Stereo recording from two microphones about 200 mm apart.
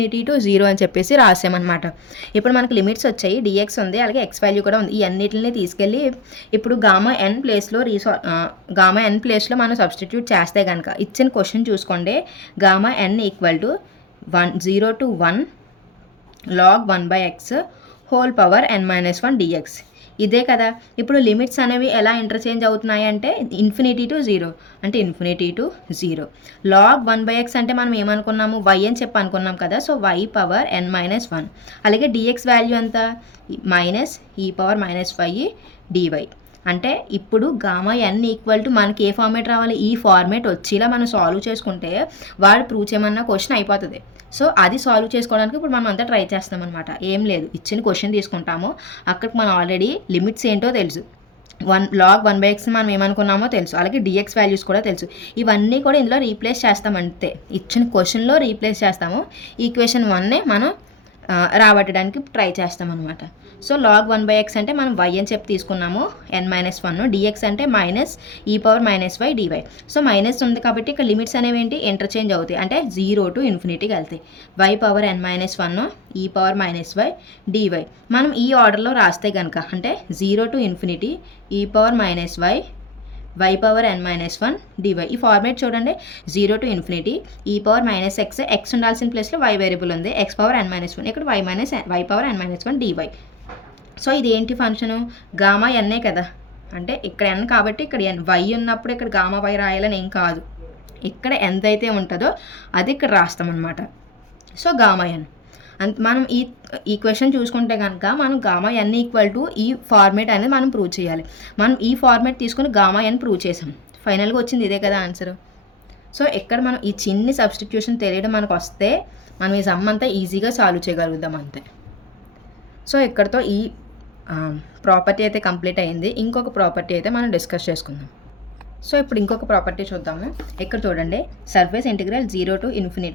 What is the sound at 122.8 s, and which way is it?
A woman's voice, 65° left (ahead or behind).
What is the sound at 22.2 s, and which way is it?
Speech, 60° left (ahead or behind).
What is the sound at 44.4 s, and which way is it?
Speech, 65° left (ahead or behind).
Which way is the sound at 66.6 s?
60° left (ahead or behind).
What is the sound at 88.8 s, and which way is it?
Speech, 55° left (ahead or behind).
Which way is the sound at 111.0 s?
65° left (ahead or behind).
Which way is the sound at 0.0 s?
60° left (ahead or behind).